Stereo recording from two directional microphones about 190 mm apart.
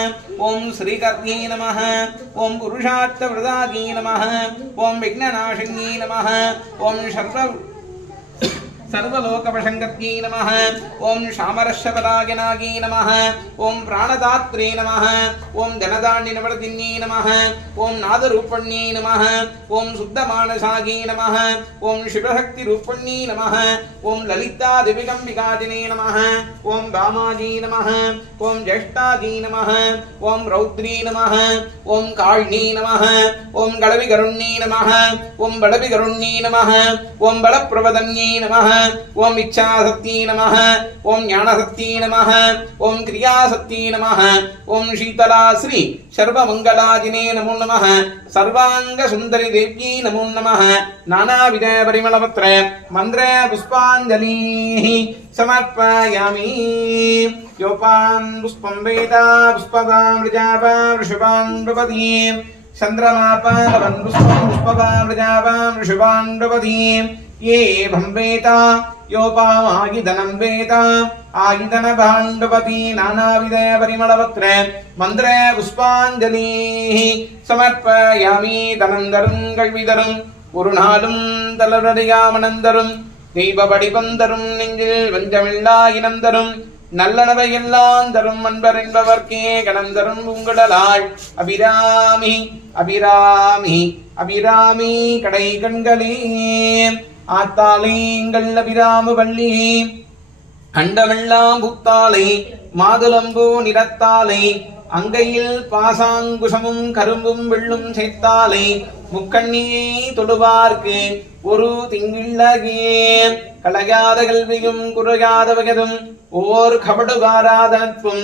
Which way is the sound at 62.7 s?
20° right (ahead or behind).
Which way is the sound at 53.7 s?
15° right (ahead or behind).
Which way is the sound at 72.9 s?
15° right (ahead or behind).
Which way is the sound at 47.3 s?
25° right (ahead or behind).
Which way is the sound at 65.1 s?
20° right (ahead or behind).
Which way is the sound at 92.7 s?
20° right (ahead or behind).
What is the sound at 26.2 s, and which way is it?
Speech, 20° right (ahead or behind).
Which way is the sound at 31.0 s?
25° right (ahead or behind).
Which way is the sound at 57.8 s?
20° right (ahead or behind).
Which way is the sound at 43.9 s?
25° right (ahead or behind).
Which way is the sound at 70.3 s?
20° right (ahead or behind).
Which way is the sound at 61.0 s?
15° right (ahead or behind).